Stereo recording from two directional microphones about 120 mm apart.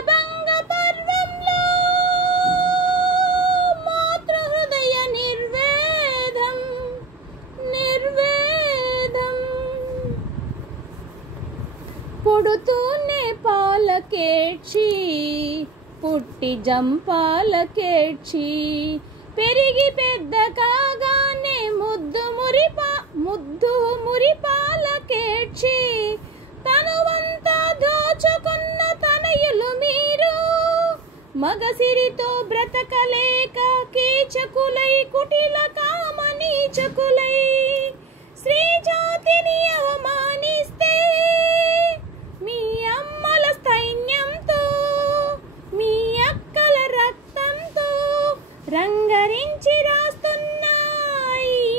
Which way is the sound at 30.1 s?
30° left (ahead or behind).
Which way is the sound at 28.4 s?
45° right (ahead or behind).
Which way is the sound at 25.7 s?
25° left (ahead or behind).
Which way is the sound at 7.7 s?
50° right (ahead or behind).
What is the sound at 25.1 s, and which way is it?
Female singing, 25° left (ahead or behind).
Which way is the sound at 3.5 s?
45° right (ahead or behind).